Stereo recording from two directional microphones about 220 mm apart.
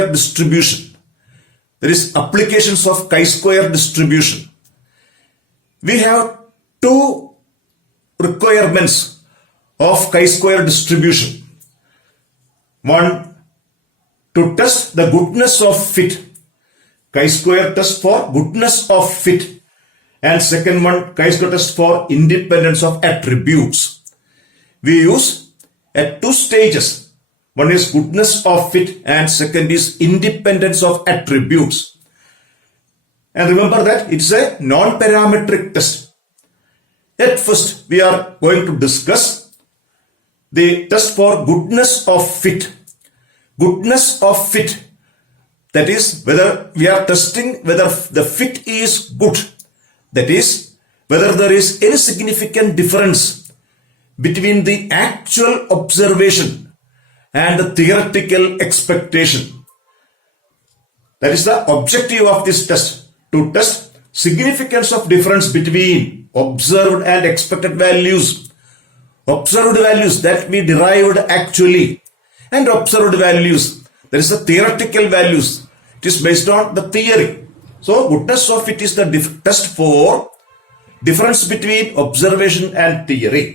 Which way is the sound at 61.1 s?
45° left (ahead or behind).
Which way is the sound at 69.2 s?
45° left (ahead or behind).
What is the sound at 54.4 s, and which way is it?
Speech, 50° left (ahead or behind).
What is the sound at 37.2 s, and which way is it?
Speech, 45° left (ahead or behind).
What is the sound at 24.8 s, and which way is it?
A man's voice, 45° left (ahead or behind).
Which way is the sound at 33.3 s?
45° left (ahead or behind).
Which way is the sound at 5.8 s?
50° left (ahead or behind).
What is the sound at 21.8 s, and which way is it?
Speech, 45° left (ahead or behind).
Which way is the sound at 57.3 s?
50° left (ahead or behind).